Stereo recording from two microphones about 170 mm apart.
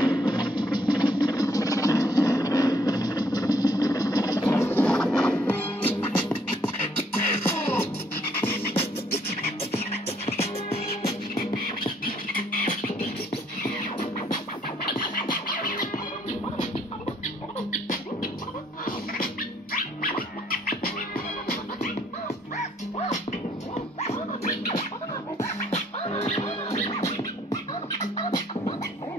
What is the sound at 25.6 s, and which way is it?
Music, 40° left (ahead or behind).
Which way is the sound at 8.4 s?
10° left (ahead or behind).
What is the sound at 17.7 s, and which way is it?
Beatboxing, 50° left (ahead or behind).